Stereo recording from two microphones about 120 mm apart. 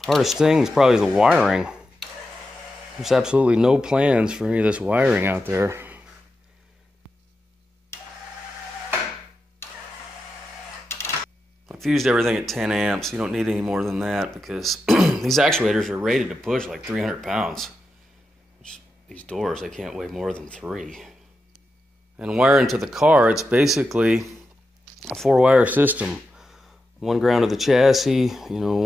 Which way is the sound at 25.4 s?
10° right (ahead or behind).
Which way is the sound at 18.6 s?
10° left (ahead or behind).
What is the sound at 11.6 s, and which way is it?
Speech, centre (ahead or behind).